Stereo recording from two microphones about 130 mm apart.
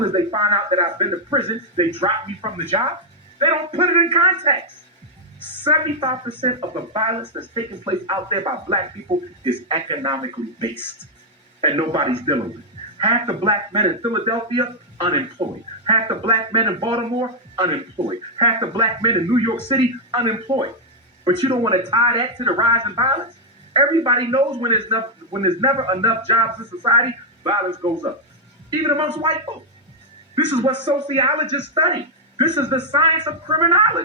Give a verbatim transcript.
As they find out that I've been to prison, they drop me from the job. They don't put it in context. seventy-five percent of the violence that's taking place out there by black people is economically based, and nobody's dealing with it. Half the black men in Philadelphia, unemployed. Half the black men in Baltimore, unemployed. Half the black men in New York City, unemployed. But you don't want to tie that to the rise in violence? Everybody knows when there's, enough, when there's never enough jobs in society, violence goes up. Even amongst white folks. This is what sociologists study. This is the science of criminology.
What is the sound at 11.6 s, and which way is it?
Speech, 40° right (ahead or behind).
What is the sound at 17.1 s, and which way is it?
A man's voice, 40° right (ahead or behind).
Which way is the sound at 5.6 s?
40° right (ahead or behind).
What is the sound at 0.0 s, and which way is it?
Speech, 40° right (ahead or behind).